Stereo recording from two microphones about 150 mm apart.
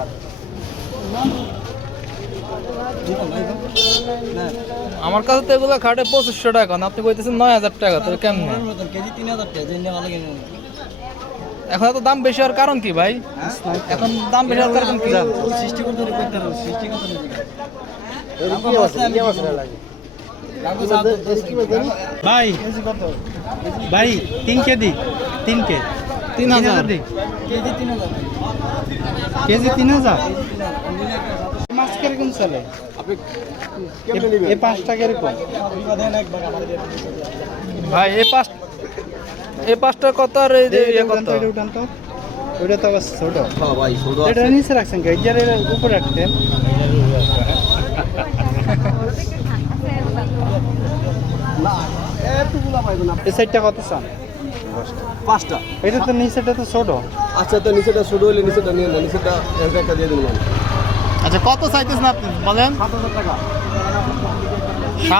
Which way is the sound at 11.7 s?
45° right (ahead or behind).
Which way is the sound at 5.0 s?
45° right (ahead or behind).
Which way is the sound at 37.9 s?
60° right (ahead or behind).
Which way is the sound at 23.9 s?
60° right (ahead or behind).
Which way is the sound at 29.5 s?
55° right (ahead or behind).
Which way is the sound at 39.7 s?
60° right (ahead or behind).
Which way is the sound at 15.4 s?
25° right (ahead or behind).